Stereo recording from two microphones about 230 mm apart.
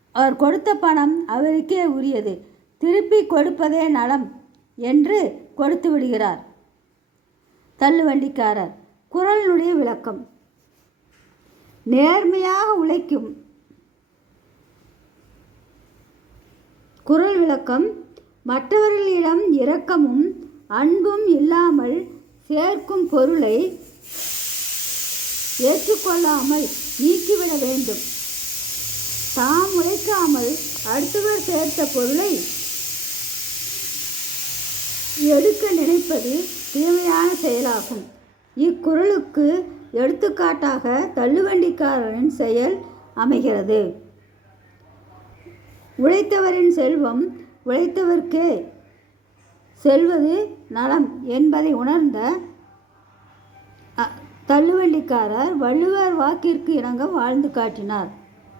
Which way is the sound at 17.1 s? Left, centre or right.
Centre.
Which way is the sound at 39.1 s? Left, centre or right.
Centre.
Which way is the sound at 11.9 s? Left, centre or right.
Centre.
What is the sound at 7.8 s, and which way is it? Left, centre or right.
A woman's voice, centre.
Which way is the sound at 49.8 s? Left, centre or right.
Centre.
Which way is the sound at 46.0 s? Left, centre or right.
Centre.